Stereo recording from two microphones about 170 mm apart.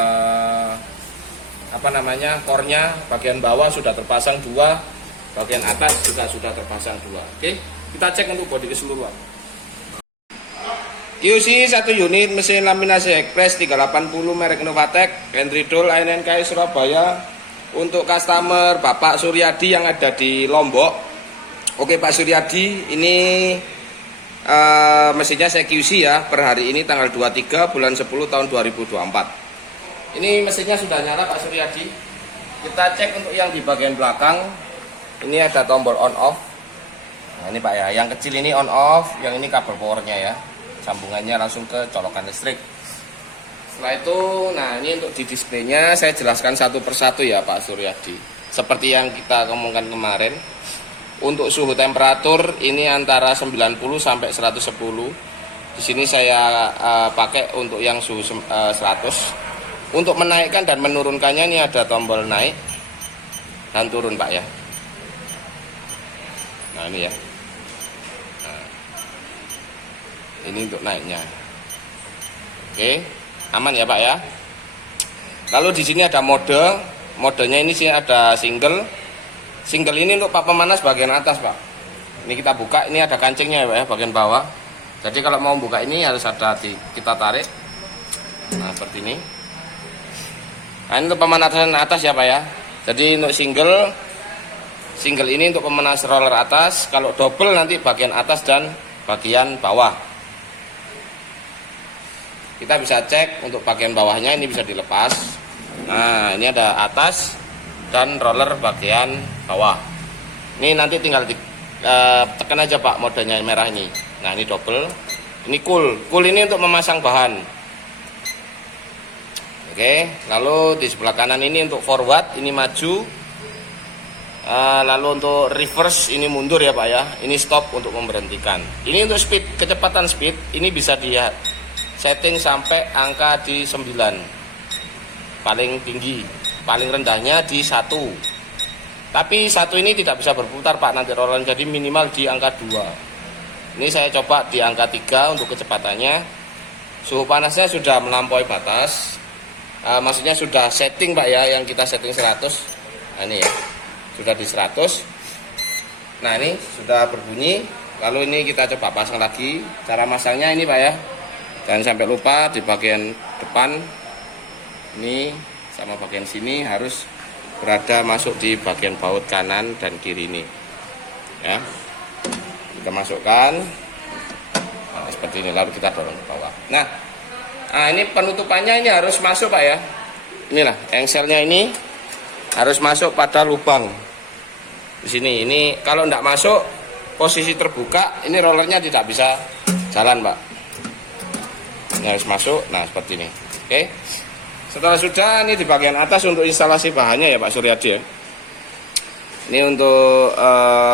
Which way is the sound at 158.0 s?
60° left (ahead or behind).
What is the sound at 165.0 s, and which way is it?
Speech, 90° left.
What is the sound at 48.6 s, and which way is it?
Speech, 50° left (ahead or behind).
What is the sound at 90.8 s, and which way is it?
A man's voice, 35° left (ahead or behind).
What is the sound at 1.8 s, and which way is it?
A man's voice, 60° right (ahead or behind).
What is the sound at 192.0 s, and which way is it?
A man's voice, 50° left (ahead or behind).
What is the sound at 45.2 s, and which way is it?
A man's voice, 55° left (ahead or behind).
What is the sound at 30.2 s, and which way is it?
Speech, 60° left (ahead or behind).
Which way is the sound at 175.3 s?
60° left (ahead or behind).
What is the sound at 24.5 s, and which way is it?
A man's voice, 35° left (ahead or behind).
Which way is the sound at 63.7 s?
45° left (ahead or behind).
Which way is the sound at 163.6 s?
90° left.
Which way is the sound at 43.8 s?
10° right (ahead or behind).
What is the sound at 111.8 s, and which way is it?
Speech, 45° left (ahead or behind).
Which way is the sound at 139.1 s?
45° left (ahead or behind).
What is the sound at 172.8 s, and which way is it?
A man's voice, 60° left (ahead or behind).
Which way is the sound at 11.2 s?
40° left (ahead or behind).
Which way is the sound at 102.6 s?
60° left (ahead or behind).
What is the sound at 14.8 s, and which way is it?
A man's voice, 35° left (ahead or behind).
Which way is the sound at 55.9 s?
35° left (ahead or behind).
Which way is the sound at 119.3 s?
50° left (ahead or behind).